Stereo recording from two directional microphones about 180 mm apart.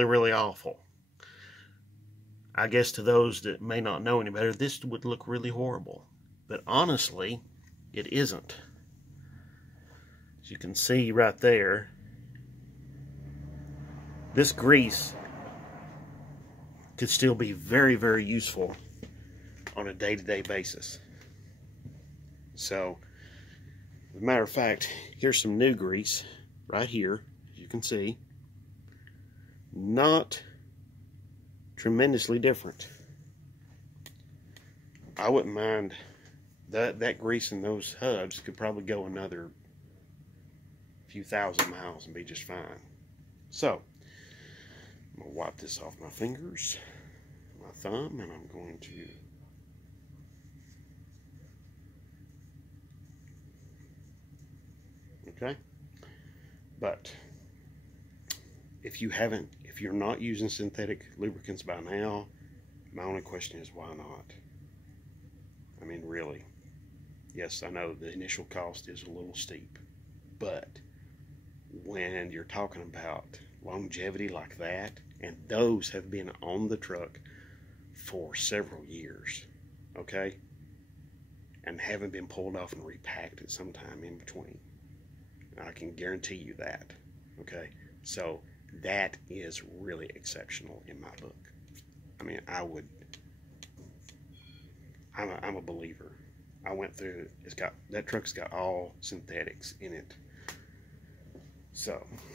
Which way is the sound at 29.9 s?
20° left (ahead or behind).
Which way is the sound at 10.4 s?
10° left (ahead or behind).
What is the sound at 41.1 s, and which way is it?
Speech, centre (ahead or behind).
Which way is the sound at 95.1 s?
5° left (ahead or behind).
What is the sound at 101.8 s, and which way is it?
Speech, 10° left (ahead or behind).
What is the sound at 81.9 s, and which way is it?
Speech, 5° left (ahead or behind).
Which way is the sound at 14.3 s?
10° left (ahead or behind).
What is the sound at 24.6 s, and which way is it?
Speech, 50° left (ahead or behind).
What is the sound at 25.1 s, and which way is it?
Speech, 25° left (ahead or behind).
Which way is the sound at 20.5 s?
5° left (ahead or behind).